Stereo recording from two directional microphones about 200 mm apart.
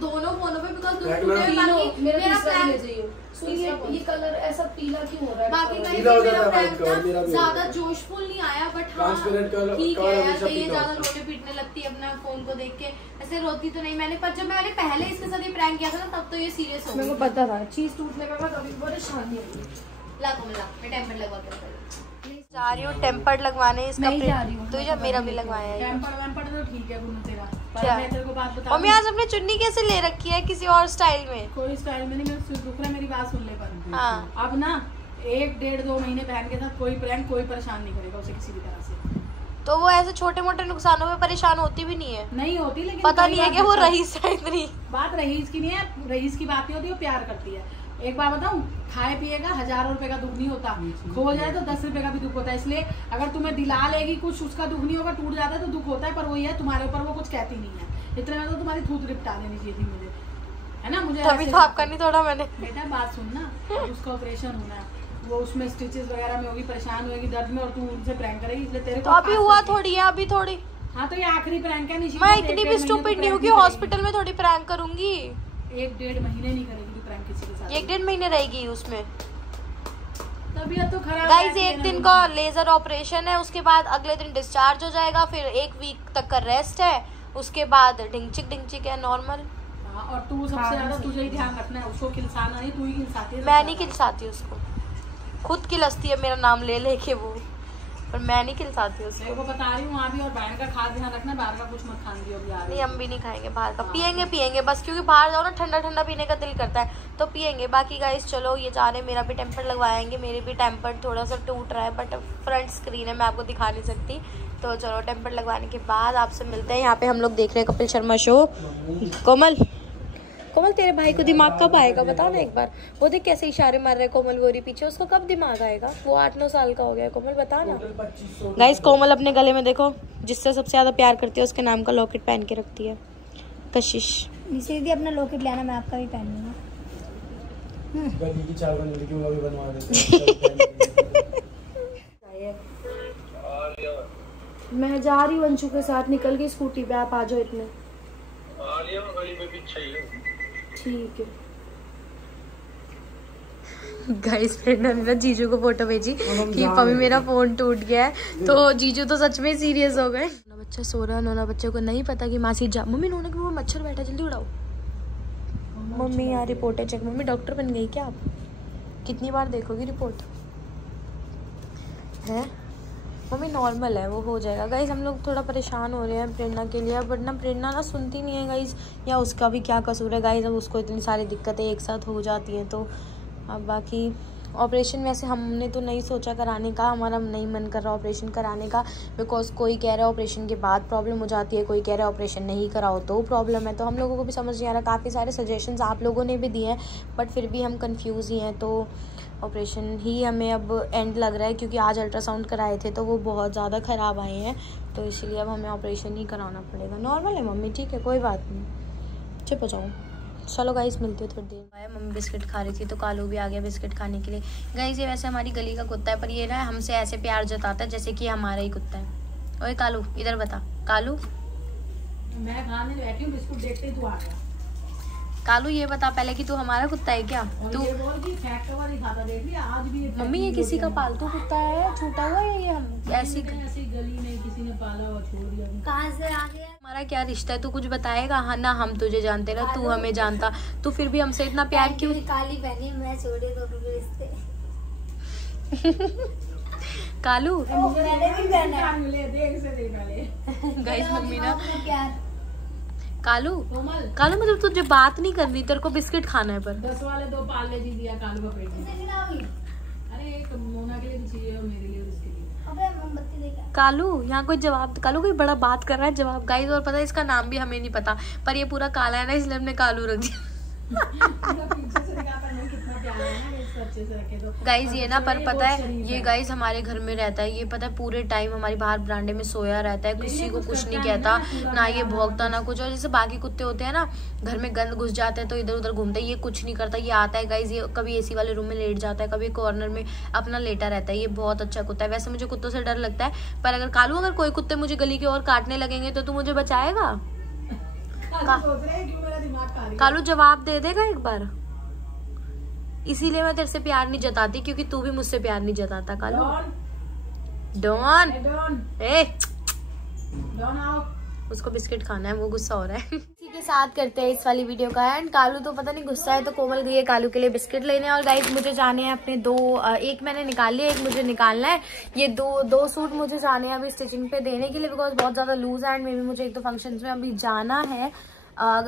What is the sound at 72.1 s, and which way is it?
A woman's voice, 5° left (ahead or behind).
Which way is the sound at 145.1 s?
5° left (ahead or behind).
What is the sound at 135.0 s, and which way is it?
A woman's voice, centre (ahead or behind).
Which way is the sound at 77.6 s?
5° left (ahead or behind).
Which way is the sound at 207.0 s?
35° left (ahead or behind).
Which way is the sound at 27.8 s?
Centre (ahead or behind).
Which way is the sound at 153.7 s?
15° left (ahead or behind).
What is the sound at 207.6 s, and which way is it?
A woman's voice, 20° left (ahead or behind).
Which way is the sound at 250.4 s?
15° right (ahead or behind).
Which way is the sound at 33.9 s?
Centre (ahead or behind).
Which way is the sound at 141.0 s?
40° left (ahead or behind).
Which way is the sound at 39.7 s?
5° left (ahead or behind).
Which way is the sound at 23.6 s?
5° left (ahead or behind).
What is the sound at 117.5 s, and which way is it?
Speech, 20° left (ahead or behind).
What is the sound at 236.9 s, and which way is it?
A woman's voice, centre (ahead or behind).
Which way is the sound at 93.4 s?
5° left (ahead or behind).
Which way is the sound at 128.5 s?
30° left (ahead or behind).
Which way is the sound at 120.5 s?
50° left (ahead or behind).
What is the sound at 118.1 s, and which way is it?
A woman's voice, 35° left (ahead or behind).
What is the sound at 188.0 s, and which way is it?
A woman's voice, 15° left (ahead or behind).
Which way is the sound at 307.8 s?
10° right (ahead or behind).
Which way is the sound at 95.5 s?
5° left (ahead or behind).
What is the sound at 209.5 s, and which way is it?
A woman's voice, 30° left (ahead or behind).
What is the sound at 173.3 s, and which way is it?
A woman's voice, 20° left (ahead or behind).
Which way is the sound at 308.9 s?
5° right (ahead or behind).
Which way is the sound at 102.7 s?
5° left (ahead or behind).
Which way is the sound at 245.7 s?
5° left (ahead or behind).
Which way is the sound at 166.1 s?
10° left (ahead or behind).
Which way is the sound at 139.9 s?
35° left (ahead or behind).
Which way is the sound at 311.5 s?
10° right (ahead or behind).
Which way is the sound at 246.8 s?
Centre (ahead or behind).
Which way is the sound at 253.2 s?
Centre (ahead or behind).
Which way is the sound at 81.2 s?
5° left (ahead or behind).